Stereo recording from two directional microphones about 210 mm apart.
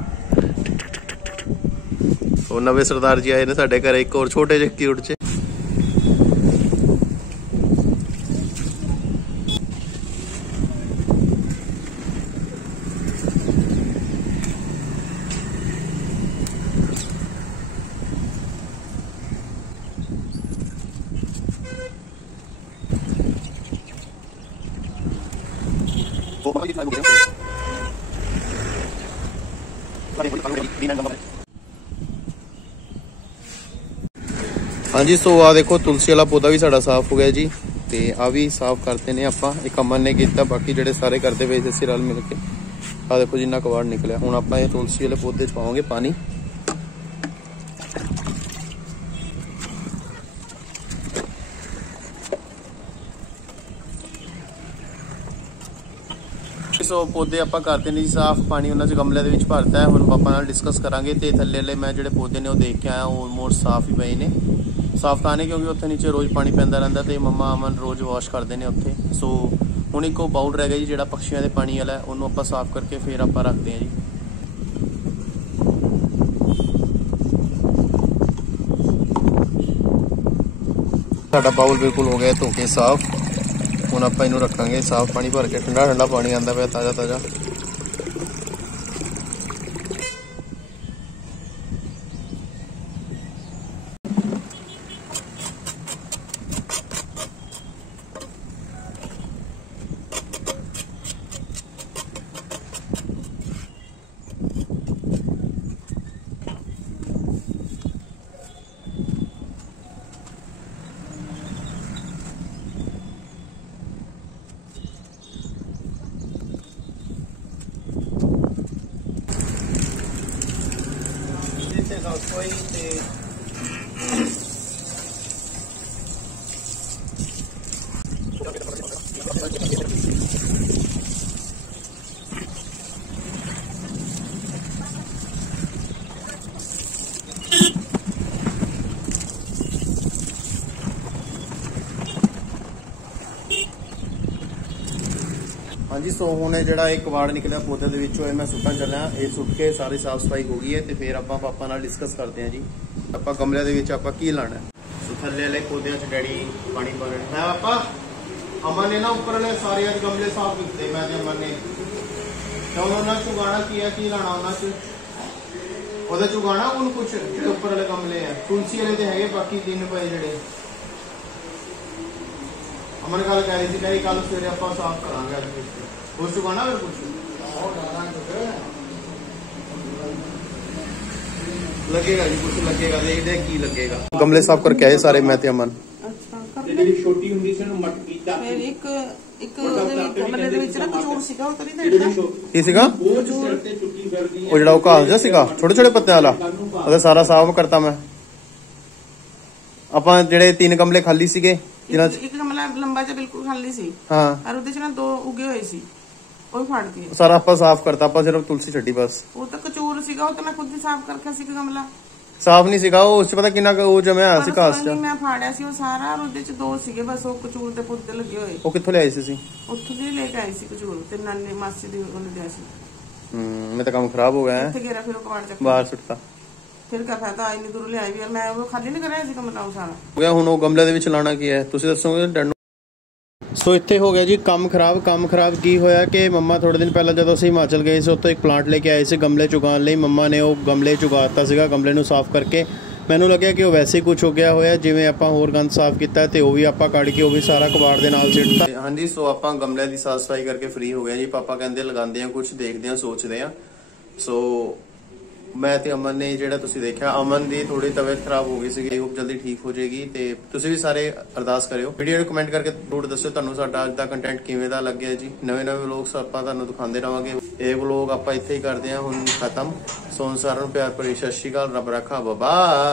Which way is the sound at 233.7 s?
30° left (ahead or behind).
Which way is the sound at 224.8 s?
10° right (ahead or behind).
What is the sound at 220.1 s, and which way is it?
A man's voice, 10° right (ahead or behind).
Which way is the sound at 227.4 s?
10° right (ahead or behind).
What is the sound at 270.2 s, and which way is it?
A man's voice, 5° right (ahead or behind).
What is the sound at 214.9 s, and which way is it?
A man's voice, 10° right (ahead or behind).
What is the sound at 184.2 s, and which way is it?
A man's voice, 10° left (ahead or behind).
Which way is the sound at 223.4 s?
15° left (ahead or behind).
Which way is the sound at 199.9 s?
10° left (ahead or behind).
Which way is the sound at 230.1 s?
5° left (ahead or behind).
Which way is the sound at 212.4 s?
10° left (ahead or behind).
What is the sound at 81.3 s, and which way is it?
A man's voice, 10° left (ahead or behind).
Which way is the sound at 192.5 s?
10° left (ahead or behind).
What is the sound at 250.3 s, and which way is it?
A man's voice, 10° right (ahead or behind).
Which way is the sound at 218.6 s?
10° left (ahead or behind).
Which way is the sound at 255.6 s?
10° right (ahead or behind).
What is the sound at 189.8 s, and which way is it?
Speech, 10° right (ahead or behind).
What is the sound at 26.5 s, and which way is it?
Speech, 10° left (ahead or behind).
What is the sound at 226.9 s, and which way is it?
A man's voice, 10° right (ahead or behind).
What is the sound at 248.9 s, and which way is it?
A man's voice, 5° right (ahead or behind).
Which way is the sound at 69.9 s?
Centre (ahead or behind).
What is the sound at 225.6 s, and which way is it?
A man's voice, 5° left (ahead or behind).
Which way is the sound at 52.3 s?
30° left (ahead or behind).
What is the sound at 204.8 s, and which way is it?
A man's voice, 5° right (ahead or behind).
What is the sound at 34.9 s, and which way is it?
Speech, centre (ahead or behind).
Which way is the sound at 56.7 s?
5° right (ahead or behind).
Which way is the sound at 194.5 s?
10° left (ahead or behind).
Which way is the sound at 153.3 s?
Centre (ahead or behind).